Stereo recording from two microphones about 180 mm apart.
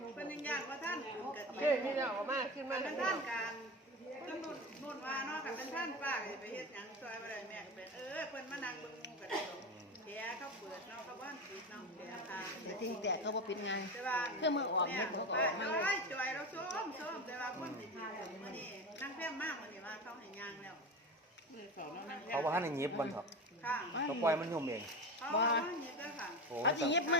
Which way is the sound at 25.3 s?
75° left (ahead or behind).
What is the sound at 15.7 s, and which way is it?
Speech, 10° left (ahead or behind).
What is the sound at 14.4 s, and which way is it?
Speech, 80° left.